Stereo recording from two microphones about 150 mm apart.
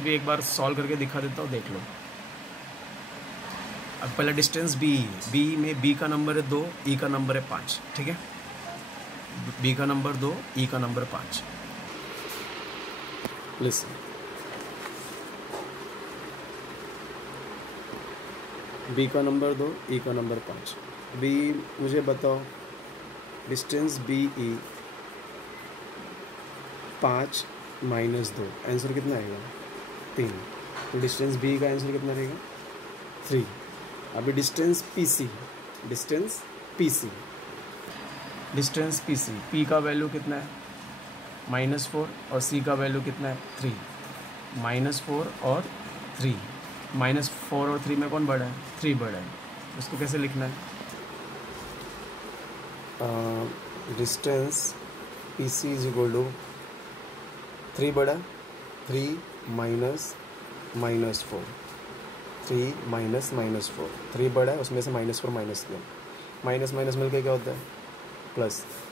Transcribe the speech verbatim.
भी एक बार सॉल्व करके दिखा देता हूँ, देख लो। अब पहला डिस्टेंस बी, बी में बी का नंबर है दो, ई का नंबर है पाँच, ठीक है। बी का नंबर दो, ई का नंबर पाँच। लिसन, बी का नंबर दो, ई का नंबर पाँच। बी मुझे बताओ डिस्टेंस बी ई पाँच माइनस दो, आंसर कितना आएगा? तीन। तो डिस्टेंस बी का आंसर कितना रहेगा? थ्री। अभी distance P C, distance P C, distance P C, P का वैल्यू कितना है? माइनस फोर, और सी का वैल्यू कितना है? थ्री। माइनस फोर और थ्री, माइनस फोर और थ्री में कौन बड़ा है? थ्री बड़ा है। उसको कैसे लिखना है? Distance P C is equal to three बड़ा, three minus minus four, three minus minus four, three बड़ा है उसमें से माइनस फोर माइनस किया, माइनस माइनस मिलकर क्या होता है? प्लस।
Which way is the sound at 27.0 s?
50° left (ahead or behind).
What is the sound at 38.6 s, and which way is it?
Speech, 5° left (ahead or behind).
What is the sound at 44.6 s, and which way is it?
Speech, 5° left (ahead or behind).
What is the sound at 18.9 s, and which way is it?
Speech, 45° left (ahead or behind).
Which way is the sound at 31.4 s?
60° left (ahead or behind).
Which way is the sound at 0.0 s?
15° left (ahead or behind).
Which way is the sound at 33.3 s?
45° left (ahead or behind).